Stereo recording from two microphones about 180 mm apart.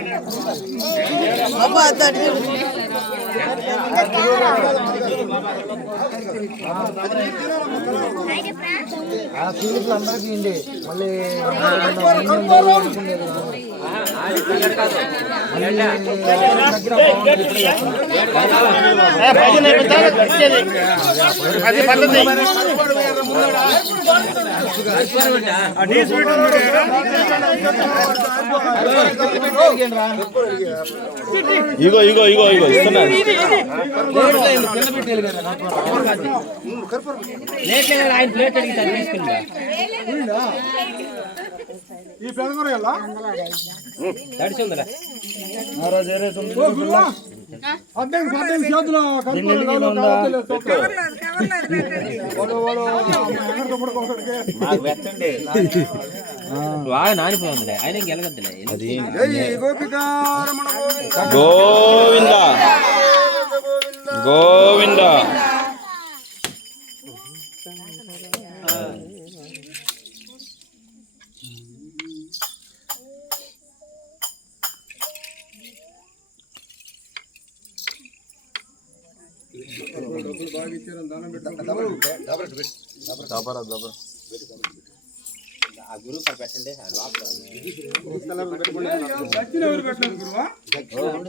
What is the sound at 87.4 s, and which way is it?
Speech, 30° left (ahead or behind).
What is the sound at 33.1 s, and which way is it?
Speech, 5° left (ahead or behind).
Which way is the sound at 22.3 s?
15° left (ahead or behind).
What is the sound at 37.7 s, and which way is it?
A man's voice, 50° left (ahead or behind).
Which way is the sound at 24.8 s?
55° left (ahead or behind).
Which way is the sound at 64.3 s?
40° left (ahead or behind).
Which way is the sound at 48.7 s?
25° right (ahead or behind).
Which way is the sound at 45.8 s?
35° left (ahead or behind).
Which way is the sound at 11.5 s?
75° left (ahead or behind).